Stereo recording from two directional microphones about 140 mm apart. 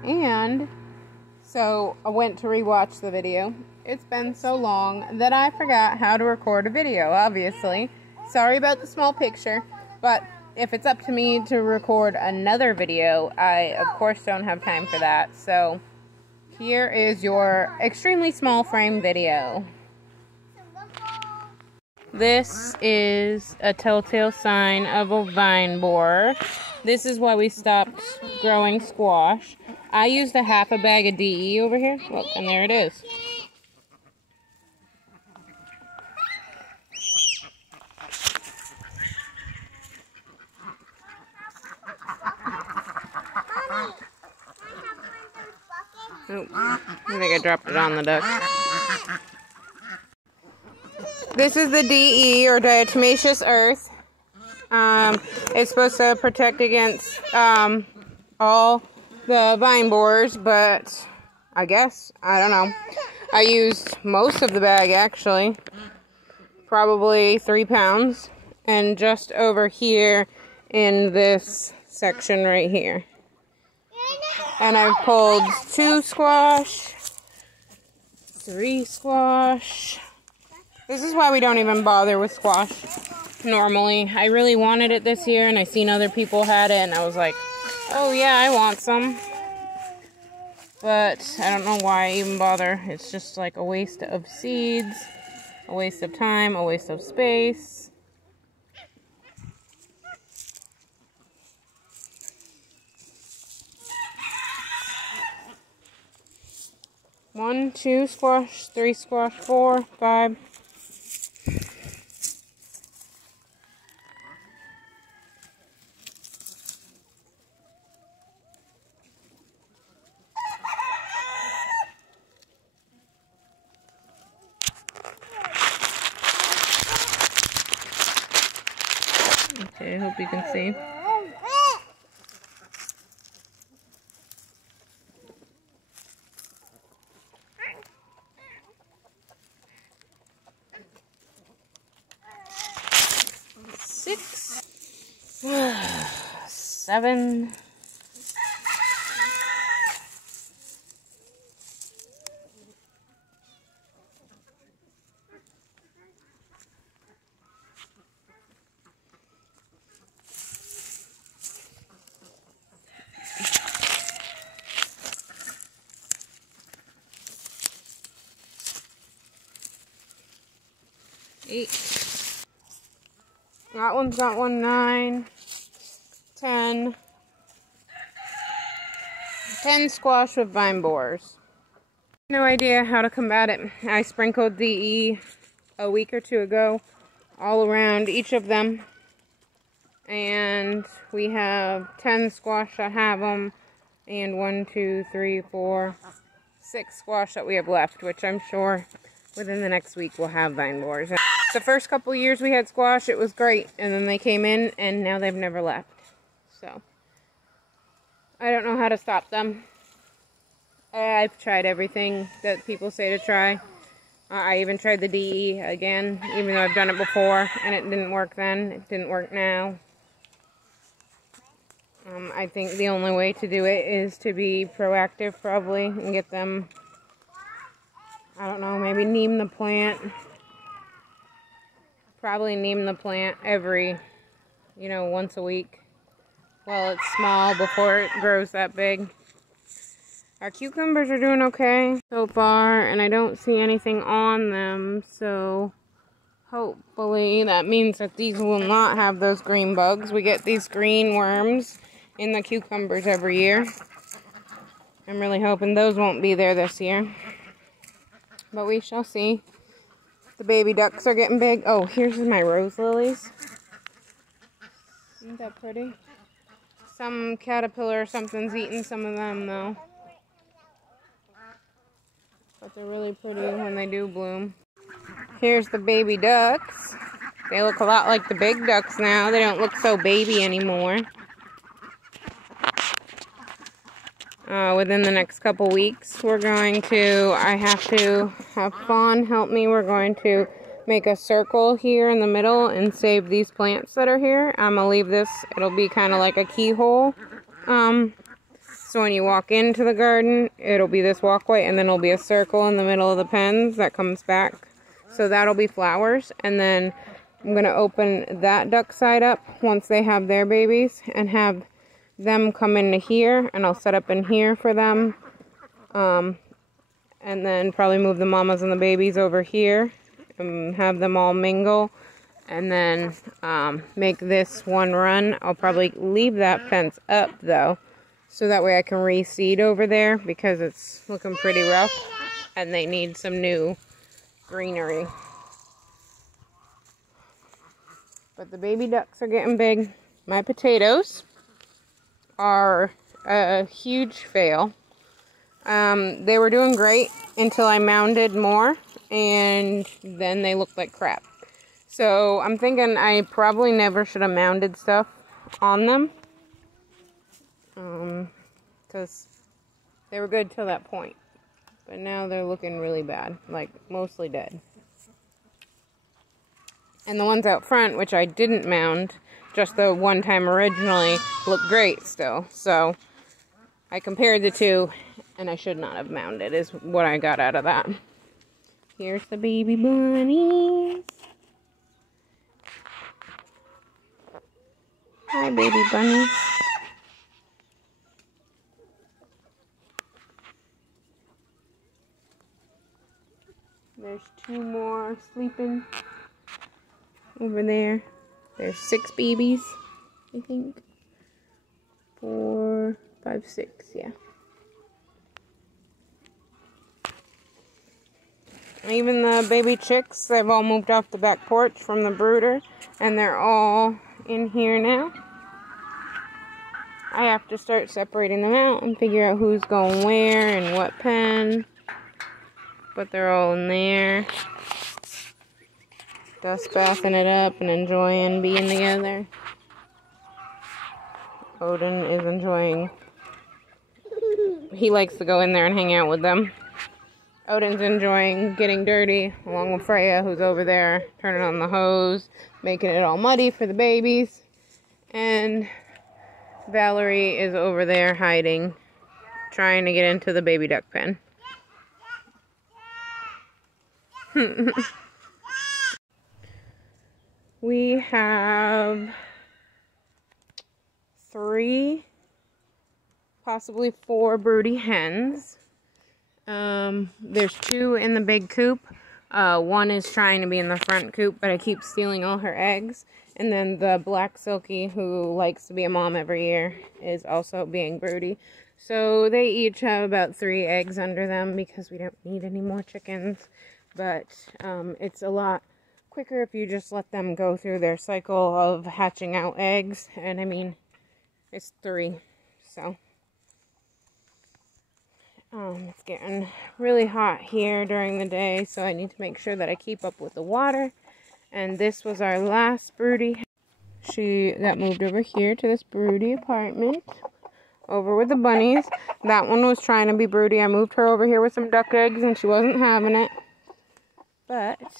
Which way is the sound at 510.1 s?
35° left (ahead or behind).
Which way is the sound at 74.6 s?
20° left (ahead or behind).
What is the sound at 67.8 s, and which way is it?
Speech, 25° left (ahead or behind).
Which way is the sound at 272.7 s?
35° left (ahead or behind).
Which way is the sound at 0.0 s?
25° left (ahead or behind).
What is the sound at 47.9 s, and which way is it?
Goat, 5° left (ahead or behind).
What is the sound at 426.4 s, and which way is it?
Speech, 20° left (ahead or behind).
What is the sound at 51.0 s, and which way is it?
Children playing, 35° left (ahead or behind).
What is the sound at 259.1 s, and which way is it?
Speech, 30° left (ahead or behind).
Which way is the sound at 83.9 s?
30° left (ahead or behind).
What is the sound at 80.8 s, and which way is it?
A woman's voice, 20° left (ahead or behind).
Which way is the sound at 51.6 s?
15° left (ahead or behind).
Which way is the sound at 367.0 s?
25° left (ahead or behind).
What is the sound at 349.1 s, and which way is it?
Speech, 20° left (ahead or behind).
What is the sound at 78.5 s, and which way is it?
Speech, 35° left (ahead or behind).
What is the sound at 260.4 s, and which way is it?
Speech, 20° left (ahead or behind).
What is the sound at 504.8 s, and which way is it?
Speech, 45° left (ahead or behind).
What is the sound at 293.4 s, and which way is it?
Speech, 35° left (ahead or behind).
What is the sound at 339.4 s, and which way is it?
Speech, 10° left (ahead or behind).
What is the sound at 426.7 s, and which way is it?
Speech, 40° left (ahead or behind).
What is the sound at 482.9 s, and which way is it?
Speech, 5° left (ahead or behind).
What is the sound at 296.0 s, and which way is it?
Speech, 15° left (ahead or behind).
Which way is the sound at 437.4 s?
15° left (ahead or behind).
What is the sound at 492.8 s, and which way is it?
Speech, 20° left (ahead or behind).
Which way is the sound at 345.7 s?
25° left (ahead or behind).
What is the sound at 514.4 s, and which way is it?
Speech, 15° left (ahead or behind).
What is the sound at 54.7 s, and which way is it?
Speech, 15° left (ahead or behind).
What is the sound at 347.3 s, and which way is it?
Speech, 20° left (ahead or behind).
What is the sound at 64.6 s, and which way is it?
Speech, 15° left (ahead or behind).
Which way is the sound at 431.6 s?
25° left (ahead or behind).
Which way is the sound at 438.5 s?
40° left (ahead or behind).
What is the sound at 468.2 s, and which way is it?
Speech, 20° left (ahead or behind).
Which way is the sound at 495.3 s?
20° left (ahead or behind).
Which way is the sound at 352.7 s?
25° left (ahead or behind).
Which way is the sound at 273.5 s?
20° left (ahead or behind).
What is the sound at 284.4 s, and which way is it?
Speech, 15° left (ahead or behind).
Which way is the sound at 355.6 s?
35° left (ahead or behind).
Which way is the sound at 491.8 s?
35° left (ahead or behind).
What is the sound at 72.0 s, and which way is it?
A woman's voice, 20° left (ahead or behind).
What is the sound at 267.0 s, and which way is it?
Speech, centre (ahead or behind).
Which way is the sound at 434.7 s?
35° left (ahead or behind).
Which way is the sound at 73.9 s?
60° right (ahead or behind).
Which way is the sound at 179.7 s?
25° left (ahead or behind).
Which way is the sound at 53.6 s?
40° left (ahead or behind).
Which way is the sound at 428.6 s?
55° left (ahead or behind).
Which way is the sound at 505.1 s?
35° left (ahead or behind).